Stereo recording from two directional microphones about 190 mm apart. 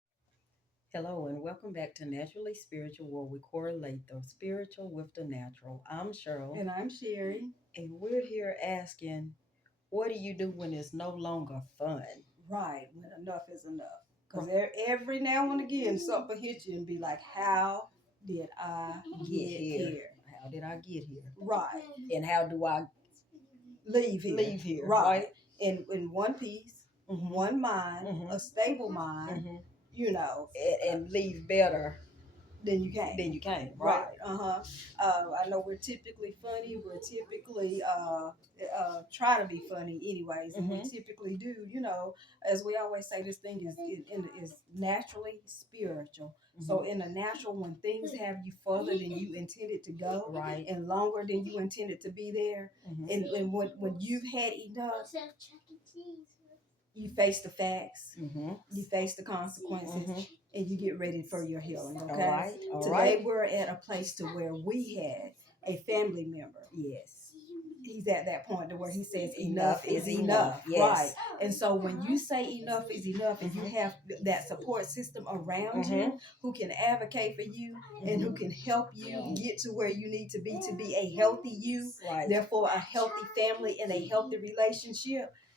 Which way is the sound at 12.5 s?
25° right (ahead or behind).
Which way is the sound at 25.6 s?
25° right (ahead or behind).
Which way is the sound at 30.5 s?
10° left (ahead or behind).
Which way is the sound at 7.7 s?
5° left (ahead or behind).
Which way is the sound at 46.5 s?
25° right (ahead or behind).